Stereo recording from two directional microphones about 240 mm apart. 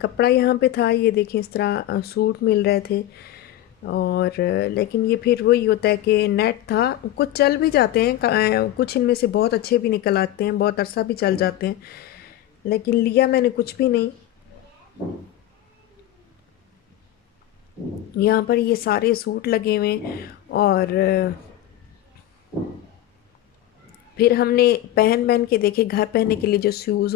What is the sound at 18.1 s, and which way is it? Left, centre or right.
Speech, left.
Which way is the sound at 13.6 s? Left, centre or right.
Left.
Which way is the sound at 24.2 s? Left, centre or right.
Left.